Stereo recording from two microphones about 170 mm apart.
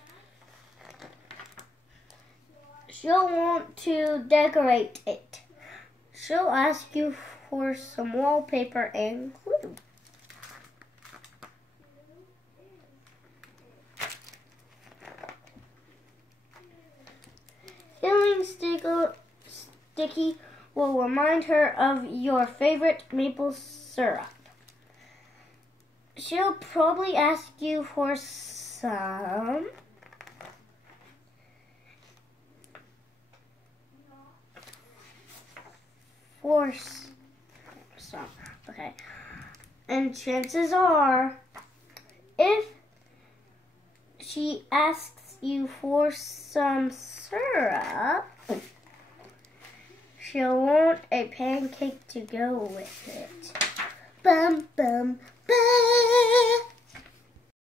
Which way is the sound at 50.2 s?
Centre (ahead or behind).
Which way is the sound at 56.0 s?
10° left (ahead or behind).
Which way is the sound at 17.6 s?
5° left (ahead or behind).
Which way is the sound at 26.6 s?
Centre (ahead or behind).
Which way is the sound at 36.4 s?
Centre (ahead or behind).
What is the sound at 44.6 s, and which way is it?
Speech, centre (ahead or behind).